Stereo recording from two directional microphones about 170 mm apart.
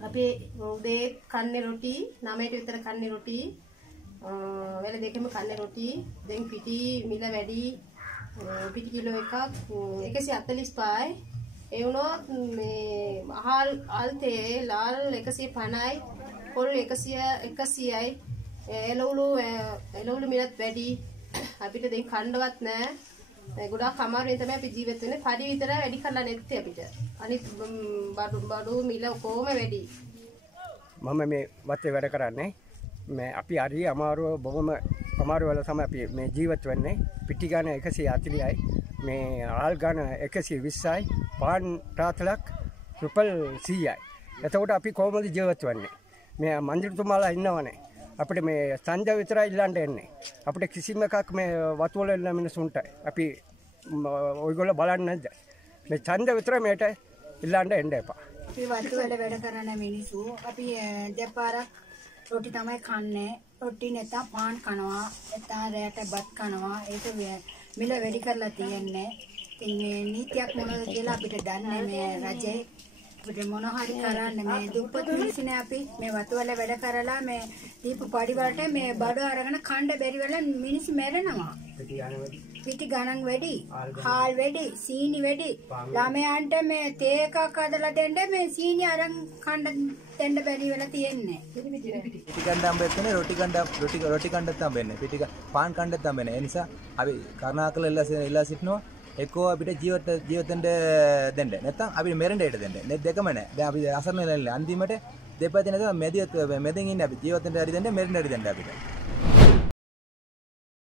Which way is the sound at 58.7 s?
15° right (ahead or behind).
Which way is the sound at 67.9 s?
15° right (ahead or behind).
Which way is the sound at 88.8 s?
20° right (ahead or behind).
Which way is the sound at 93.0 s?
15° right (ahead or behind).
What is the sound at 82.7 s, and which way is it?
A woman's voice, 15° right (ahead or behind).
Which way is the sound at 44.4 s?
Centre (ahead or behind).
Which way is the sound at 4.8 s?
15° right (ahead or behind).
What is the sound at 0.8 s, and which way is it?
A woman's voice, 15° right (ahead or behind).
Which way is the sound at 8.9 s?
15° right (ahead or behind).